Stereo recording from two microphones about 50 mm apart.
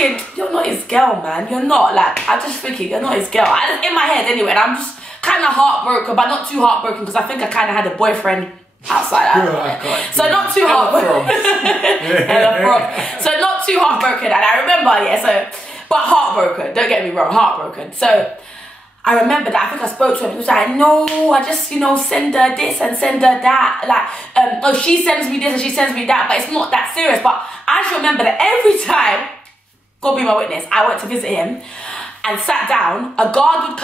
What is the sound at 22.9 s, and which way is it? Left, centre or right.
Speech, left.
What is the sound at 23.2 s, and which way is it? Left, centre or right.
A woman's voice, centre.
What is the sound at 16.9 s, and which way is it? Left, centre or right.
Speech, centre.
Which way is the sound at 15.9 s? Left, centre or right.
Left.